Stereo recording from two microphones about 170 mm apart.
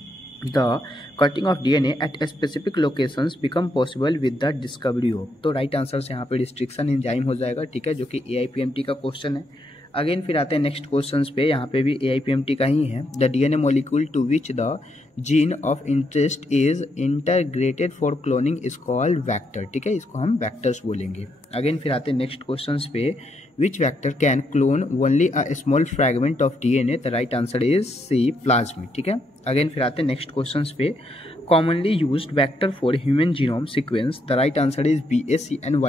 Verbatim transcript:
The cutting of D N A at specific locations become possible with the discovery of। तो right answer से यहाँ पे restriction enzyme हो जाएगा, ठीक है, जो कि ए आई पी एम टी का क्वेश्चन है। अगेन फिर आते हैं नेक्स्ट क्वेश्चंस पे, यहाँ पे भी ए आई पी एम टी का ही है। The DNA molecule to which the gene of interest is integrated for cloning is called vector, ठीक है, इसको हम वेक्टर्स बोलेंगे। अगेन फिर आते हैं नेक्स्ट क्वेश्चंस पे, विच vector can clone only a small fragment of DNA. The right answer is C, plasmid, ठीक है। अगेन फिर आते हैं नेक्स्ट क्वेश्चंस पे, commonly used vector for human genome sequence. The right answer is B, A C N Y.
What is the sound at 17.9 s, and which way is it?
Speech, 45° left (ahead or behind).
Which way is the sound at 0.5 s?
25° left (ahead or behind).